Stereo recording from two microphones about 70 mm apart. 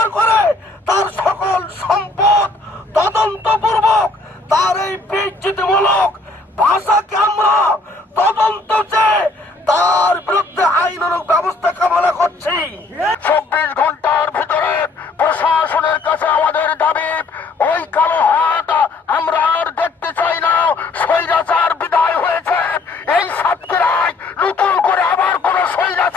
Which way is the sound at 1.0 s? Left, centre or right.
Left.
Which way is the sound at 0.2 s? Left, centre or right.
Left.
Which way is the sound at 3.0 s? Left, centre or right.
Left.